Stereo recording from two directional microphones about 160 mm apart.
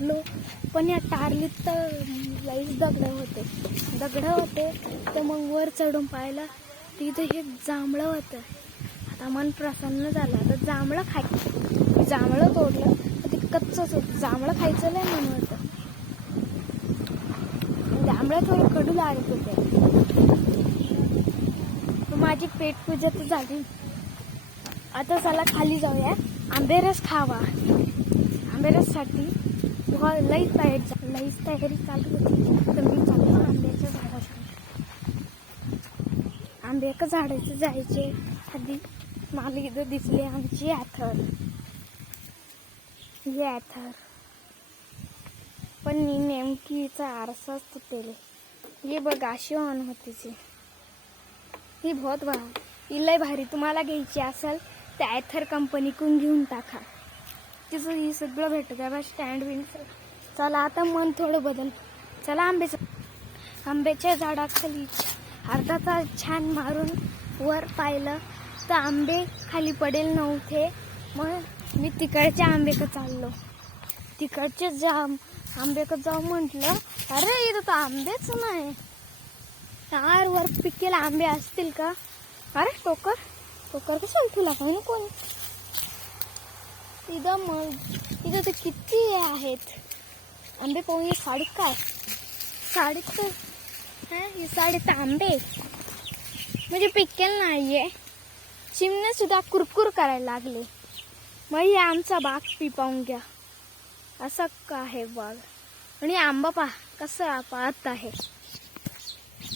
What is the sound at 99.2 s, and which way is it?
Speech, 30° right (ahead or behind).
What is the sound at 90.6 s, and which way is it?
A child's voice, 40° right (ahead or behind).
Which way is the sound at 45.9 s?
15° right (ahead or behind).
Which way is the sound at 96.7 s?
45° right (ahead or behind).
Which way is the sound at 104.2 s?
5° left (ahead or behind).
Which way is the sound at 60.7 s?
25° right (ahead or behind).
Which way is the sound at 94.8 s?
60° right (ahead or behind).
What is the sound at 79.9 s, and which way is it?
Speech, 40° right (ahead or behind).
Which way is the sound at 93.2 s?
25° left (ahead or behind).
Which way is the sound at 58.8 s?
5° right (ahead or behind).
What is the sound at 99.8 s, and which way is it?
Speech, centre (ahead or behind).